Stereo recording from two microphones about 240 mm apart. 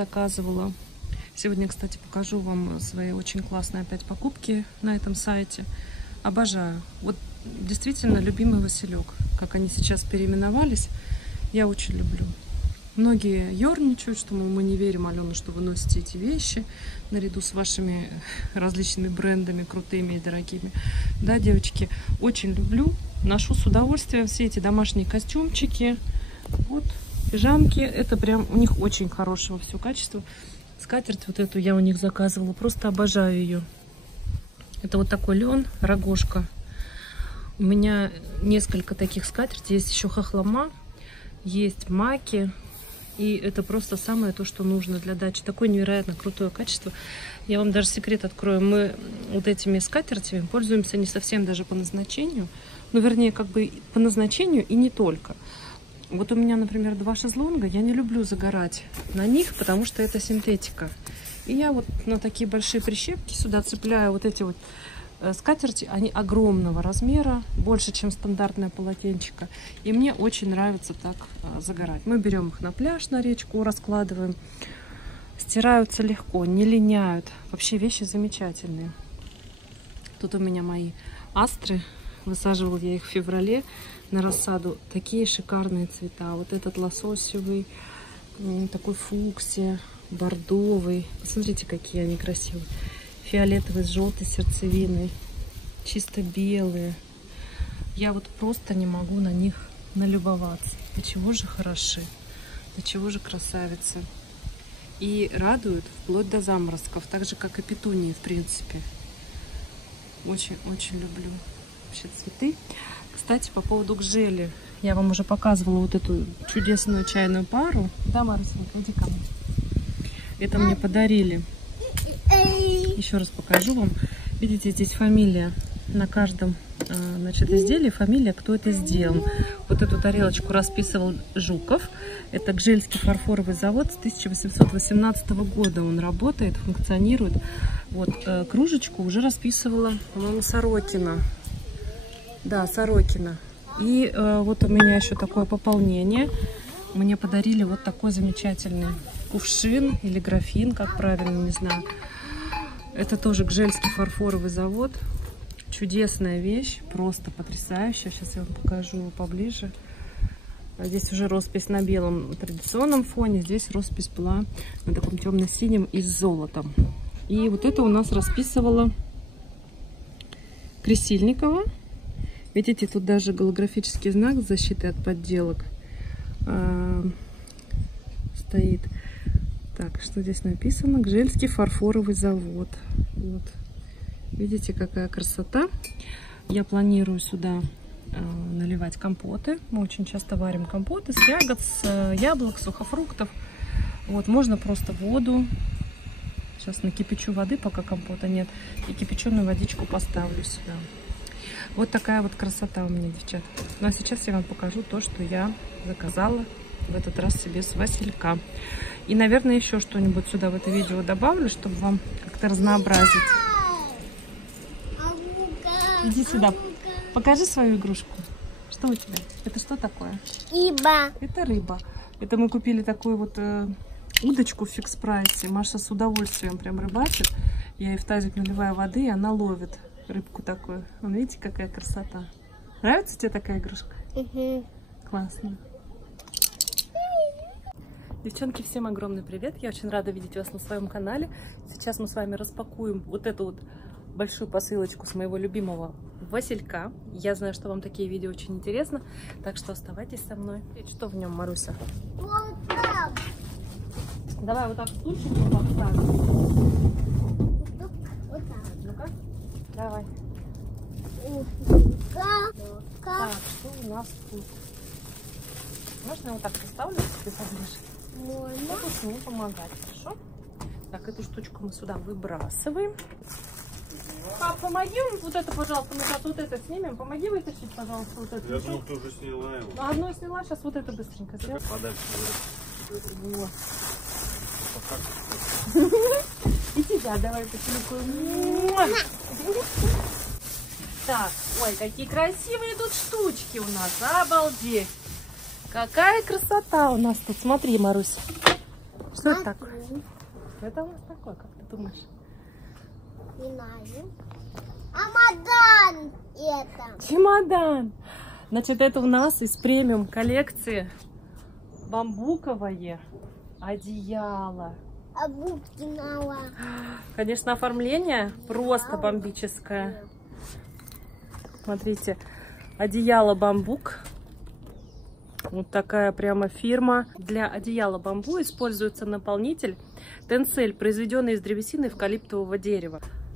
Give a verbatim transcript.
Заказывала. Сегодня, кстати, покажу вам свои очень классные опять покупки на этом сайте. Обожаю. Вот действительно любимый Василек, как они сейчас переименовались, я очень люблю. Многие ерничают, что мы не верим, Алена, что вы носите эти вещи наряду с вашими различными брендами крутыми и дорогими. Да, девочки, очень люблю, ношу с удовольствием все эти домашние костюмчики. Вот, пижамки, это прям у них очень хорошего все качества. Скатерть вот эту я у них заказывала, просто обожаю ее. Это вот такой лен, рогожка. У меня несколько таких скатертей, есть еще хохлома, есть маки. И это просто самое то, что нужно для дачи. Такое невероятно крутое качество. Я вам даже секрет открою. Мы вот этими скатертями пользуемся не совсем даже по назначению. Ну, вернее, как бы по назначению и не только. Вот у меня, например, два шезлонга. Я не люблю загорать на них, потому что это синтетика. И я вот на такие большие прищепки сюда цепляю вот эти вот скатерти. Они огромного размера, больше, чем стандартное полотенчико. И мне очень нравится так загорать. Мы берем их на пляж, на речку, раскладываем. Стираются легко, не линяют. Вообще вещи замечательные. Тут у меня мои астры. Высаживала я их в феврале на рассаду. Такие шикарные цвета. Вот этот лососевый, такой фуксия, бордовый. Посмотрите, какие они красивые. Фиолетовый с желтой сердцевиной. Чисто белые. Я вот просто не могу на них налюбоваться. До чего же хороши. До чего же красавицы. И радуют вплоть до заморозков. Так же, как и петунии, в принципе. Очень-очень люблю вообще цветы. Кстати, по поводу гжели. Я вам уже показывала вот эту чудесную чайную пару. Да, Марусенька, иди ко мне. Это мне подарили. Еще раз покажу вам. Видите, здесь фамилия на каждом, значит, изделии. Фамилия, кто это сделал. Вот эту тарелочку расписывал Жуков. Это Гжельский фарфоровый завод. С тысяча восемьсот восемнадцатого года он работает, функционирует. Вот кружечку уже расписывала, по-моему, Сорокина. Да, Сорокина. И э, вот у меня еще такое пополнение. Мне подарили вот такой замечательный кувшин или графин, как правильно, не знаю. Это тоже Гжельский фарфоровый завод. Чудесная вещь, просто потрясающая. Сейчас я вам покажу его поближе. Здесь уже роспись на белом традиционном фоне. Здесь роспись была на таком темно-синем и с золотом. И вот это у нас расписывала Кресильникова. Видите, тут даже голографический знак защиты от подделок э, стоит. Так, что здесь написано? Гжельский фарфоровый завод. Вот. Видите, какая красота. Я планирую сюда э, наливать компоты. Мы очень часто варим компоты с ягод, с э, яблок, сухофруктов. Вот, можно просто воду. Сейчас накипячу воды, пока компота нет. И кипяченую водичку поставлю сюда. Вот такая вот красота у меня, девчат. Ну а сейчас я вам покажу то, что я заказала в этот раз себе с Василька. И, наверное, еще что-нибудь сюда в это видео добавлю, чтобы вам как-то разнообразить. Иди сюда. Покажи свою игрушку. Что у тебя? Это что такое? Рыба. Это рыба. Это мы купили такую вот э, удочку в фикс-прайсе. Маша с удовольствием прям рыбачит. Я ей в тазик наливаю воды, и она ловит рыбку такую. Вон, видите, какая красота. Нравится тебе такая игрушка? Угу. Классно. Девчонки, всем огромный привет. Я очень рада видеть вас на своем канале. Сейчас мы с вами распакуем вот эту вот большую посылочку с моего любимого Василька. Я знаю, что вам такие видео очень интересно, так что оставайтесь со мной. Что в нем, Маруся? Вот так. Давай вот так стульчик поставим. Вот так. Ну-ка, давай. Так, что у нас тут? Можно я вот так поставлю, если ты поближе? Можно. Тут мне помогать, хорошо? Так, эту штучку мы сюда выбрасываем. Пап, помоги вот это, пожалуйста, мы сейчас вот это снимем. Помоги вытащить, пожалуйста, вот это. Я думал, ты уже сняла его. Ну, одно сняла, сейчас вот это быстренько сделаем. Подальше. Вот. И тебя давай почему-то. Так, ой, какие красивые тут штучки у нас, обалдеть. Какая красота у нас тут. Смотри, Марусь. Что это такое? Это у нас такое, как ты думаешь? Не знаю. Чемодан это. Чемодан. Значит, это у нас из премиум коллекции бамбуковое одеяло. Обукиного. Конечно, оформление просто бомбическое. Смотрите, одеяло бамбук. Вот такая прямо фирма. Для одеяла бамбу используется наполнитель Тенсель, произведенный из древесины эвкалиптового дерева.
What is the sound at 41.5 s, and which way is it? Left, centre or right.
Speech, centre.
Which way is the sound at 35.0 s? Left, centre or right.
Right.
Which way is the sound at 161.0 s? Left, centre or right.
Centre.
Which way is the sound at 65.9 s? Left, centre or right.
Right.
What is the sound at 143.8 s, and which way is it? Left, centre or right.
Speech, centre.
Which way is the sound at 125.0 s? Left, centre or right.
Right.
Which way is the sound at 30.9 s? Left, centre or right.
Centre.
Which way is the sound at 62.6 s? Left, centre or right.
Centre.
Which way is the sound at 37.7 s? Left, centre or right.
Centre.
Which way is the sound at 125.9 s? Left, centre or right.
Right.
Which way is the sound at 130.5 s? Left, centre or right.
Right.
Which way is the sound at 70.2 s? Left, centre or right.
Right.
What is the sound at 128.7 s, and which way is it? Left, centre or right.
Speech, right.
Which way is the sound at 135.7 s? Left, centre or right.
Right.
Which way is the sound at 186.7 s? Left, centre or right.
Centre.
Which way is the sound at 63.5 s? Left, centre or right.
Right.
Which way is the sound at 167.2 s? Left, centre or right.
Centre.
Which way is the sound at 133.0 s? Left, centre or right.
Right.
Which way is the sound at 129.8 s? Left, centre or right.
Right.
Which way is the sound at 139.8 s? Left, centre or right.
Right.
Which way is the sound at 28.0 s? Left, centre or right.
Right.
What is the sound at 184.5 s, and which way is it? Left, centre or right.
Speech, centre.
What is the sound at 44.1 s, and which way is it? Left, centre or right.
Speech, right.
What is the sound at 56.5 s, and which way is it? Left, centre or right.
Speech, right.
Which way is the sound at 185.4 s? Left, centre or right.
Centre.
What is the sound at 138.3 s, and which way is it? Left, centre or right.
Speech, right.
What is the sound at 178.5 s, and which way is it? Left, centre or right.
Speech, centre.